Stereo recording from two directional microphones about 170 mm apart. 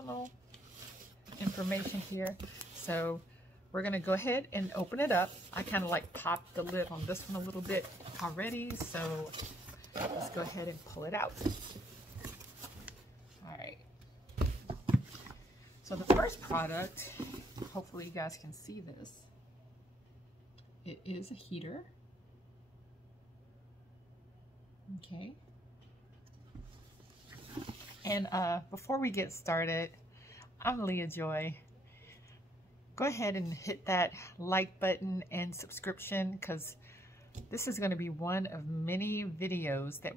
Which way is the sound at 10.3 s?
20° left (ahead or behind).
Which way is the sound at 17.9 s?
20° left (ahead or behind).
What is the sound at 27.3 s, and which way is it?
Roaring cats, 10° right (ahead or behind).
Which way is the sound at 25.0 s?
30° left (ahead or behind).